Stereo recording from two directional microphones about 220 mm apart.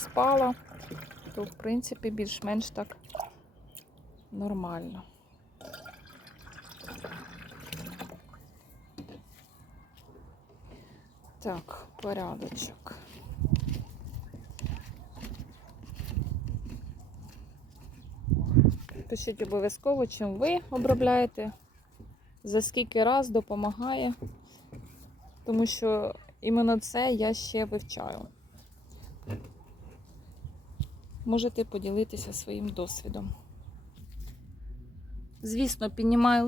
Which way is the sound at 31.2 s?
25° left (ahead or behind).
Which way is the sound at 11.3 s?
10° left (ahead or behind).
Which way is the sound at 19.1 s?
15° left (ahead or behind).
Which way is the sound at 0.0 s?
10° left (ahead or behind).